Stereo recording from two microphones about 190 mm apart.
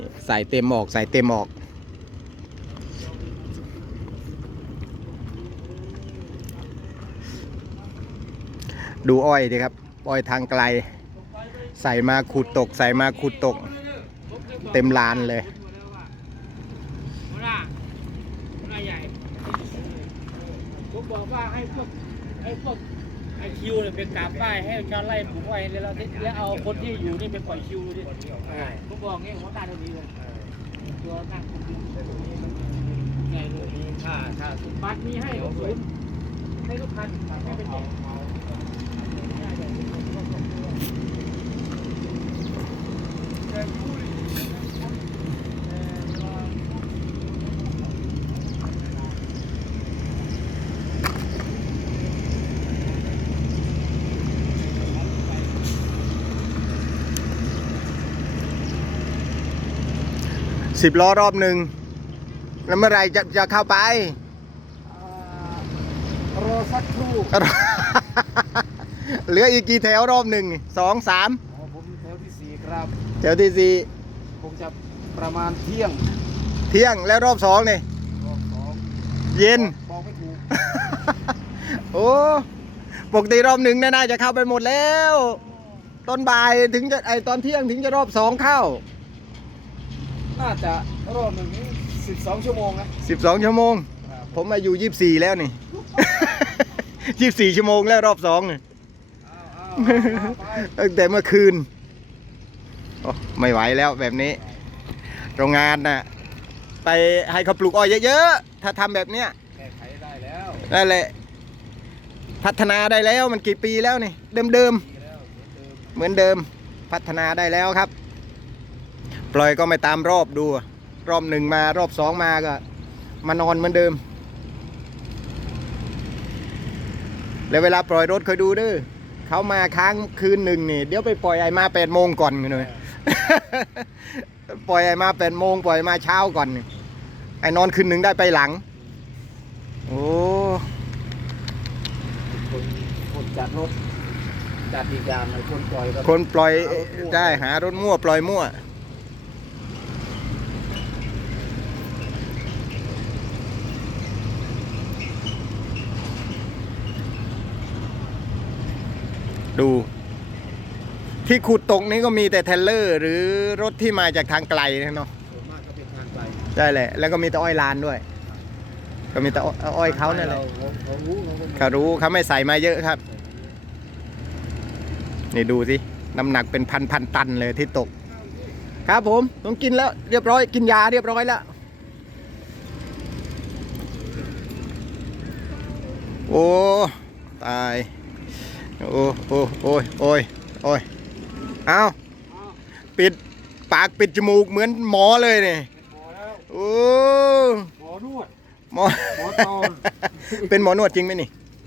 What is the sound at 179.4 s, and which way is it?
Speech, 25° right (ahead or behind).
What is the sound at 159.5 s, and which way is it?
Speech, 10° right (ahead or behind).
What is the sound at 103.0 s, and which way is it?
Speech, 5° right (ahead or behind).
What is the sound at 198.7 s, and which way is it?
Speech, centre (ahead or behind).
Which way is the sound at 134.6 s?
15° right (ahead or behind).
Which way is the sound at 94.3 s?
25° right (ahead or behind).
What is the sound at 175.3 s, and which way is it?
Speech, 5° right (ahead or behind).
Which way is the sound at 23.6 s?
75° right (ahead or behind).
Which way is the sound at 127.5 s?
15° right (ahead or behind).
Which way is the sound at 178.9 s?
25° right (ahead or behind).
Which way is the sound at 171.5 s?
10° right (ahead or behind).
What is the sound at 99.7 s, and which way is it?
Speech, 10° right (ahead or behind).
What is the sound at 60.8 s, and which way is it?
Speech, 15° right (ahead or behind).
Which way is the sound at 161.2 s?
10° right (ahead or behind).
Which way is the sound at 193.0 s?
10° right (ahead or behind).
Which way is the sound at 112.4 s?
5° left (ahead or behind).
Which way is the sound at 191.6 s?
15° right (ahead or behind).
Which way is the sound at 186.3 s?
5° right (ahead or behind).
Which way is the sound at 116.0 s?
15° right (ahead or behind).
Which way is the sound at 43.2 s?
15° right (ahead or behind).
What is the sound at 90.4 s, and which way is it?
A man's voice, 30° right (ahead or behind).